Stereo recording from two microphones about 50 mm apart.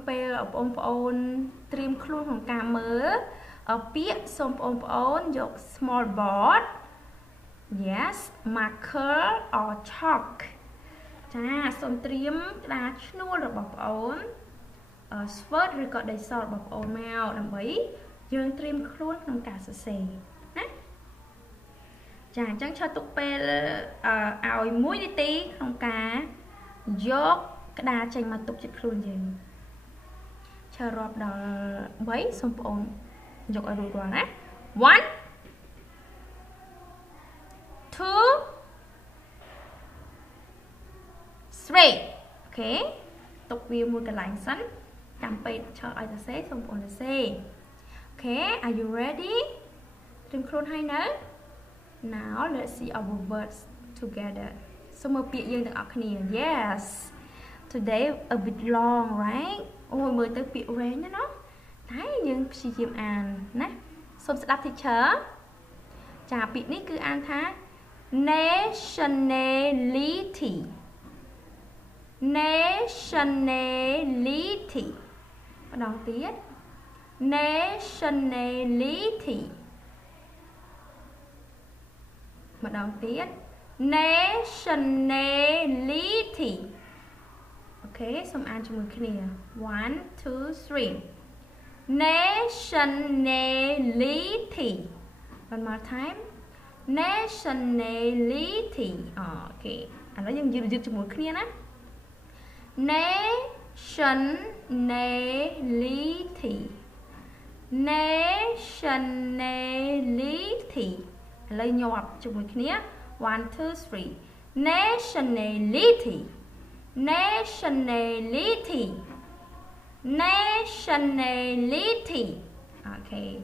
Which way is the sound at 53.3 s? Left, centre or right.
Centre.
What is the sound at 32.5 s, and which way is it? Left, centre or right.
A woman's voice, centre.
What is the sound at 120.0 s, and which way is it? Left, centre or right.
A woman's voice, centre.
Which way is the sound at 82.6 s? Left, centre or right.
Centre.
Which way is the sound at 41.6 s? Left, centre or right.
Centre.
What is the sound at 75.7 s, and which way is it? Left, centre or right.
A woman's voice, centre.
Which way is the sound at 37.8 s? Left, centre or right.
Centre.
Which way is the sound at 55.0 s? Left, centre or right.
Centre.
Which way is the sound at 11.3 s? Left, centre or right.
Centre.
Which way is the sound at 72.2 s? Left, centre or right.
Centre.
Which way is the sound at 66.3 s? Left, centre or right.
Centre.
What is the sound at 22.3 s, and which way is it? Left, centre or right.
Speech, centre.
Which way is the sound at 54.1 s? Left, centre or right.
Centre.